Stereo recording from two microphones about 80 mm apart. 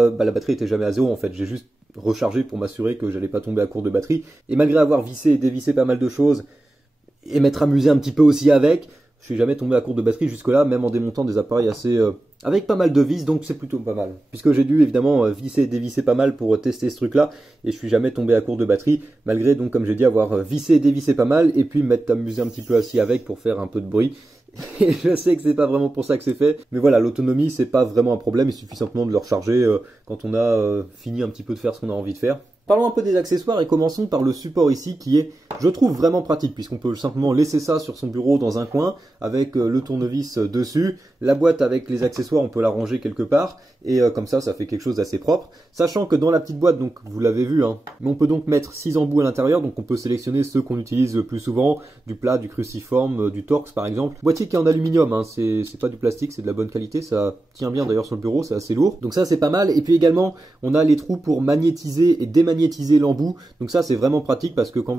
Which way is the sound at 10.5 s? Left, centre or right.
Right.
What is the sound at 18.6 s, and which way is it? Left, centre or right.
Speech, right.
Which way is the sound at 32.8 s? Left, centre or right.
Right.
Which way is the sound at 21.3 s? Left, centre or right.
Right.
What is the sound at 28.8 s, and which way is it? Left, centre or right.
Speech, right.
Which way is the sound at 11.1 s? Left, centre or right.
Right.